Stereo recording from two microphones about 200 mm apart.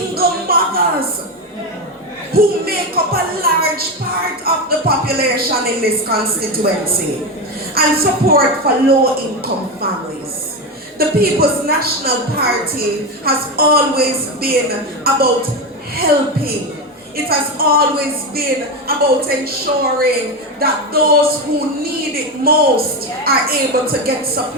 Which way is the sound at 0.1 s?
50° right (ahead or behind).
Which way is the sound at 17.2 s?
50° right (ahead or behind).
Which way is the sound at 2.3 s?
50° right (ahead or behind).